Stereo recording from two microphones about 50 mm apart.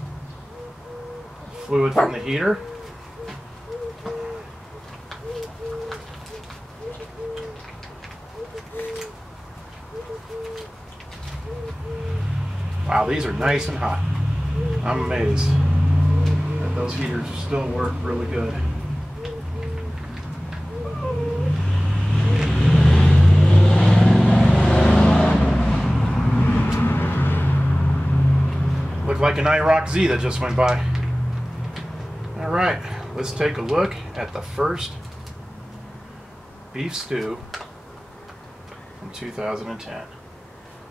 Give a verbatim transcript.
fluid from the heater. Wow, these are nice and hot. I'm amazed that those heaters still work really good. Looked like an I ROC Z that just went by. Alright, let's take a look at the first beef stew from two thousand ten.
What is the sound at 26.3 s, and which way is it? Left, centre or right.
Vehicle, left.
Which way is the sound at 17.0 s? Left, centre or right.
Centre.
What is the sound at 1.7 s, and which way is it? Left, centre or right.
Speech, centre.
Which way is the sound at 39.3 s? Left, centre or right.
Centre.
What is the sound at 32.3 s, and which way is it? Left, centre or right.
Speech, centre.